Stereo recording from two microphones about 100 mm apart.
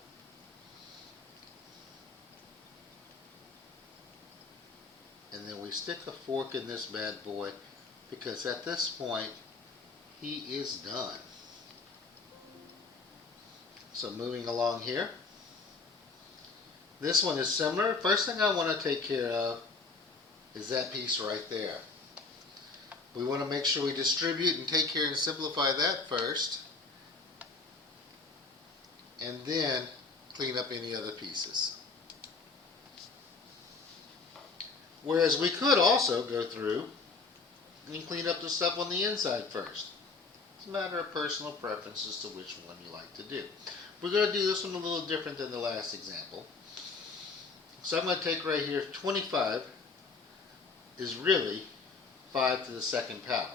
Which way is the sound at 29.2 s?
40° right (ahead or behind).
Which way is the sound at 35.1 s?
5° right (ahead or behind).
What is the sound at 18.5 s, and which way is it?
Speech, 30° right (ahead or behind).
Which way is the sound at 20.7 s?
50° right (ahead or behind).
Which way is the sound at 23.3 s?
45° right (ahead or behind).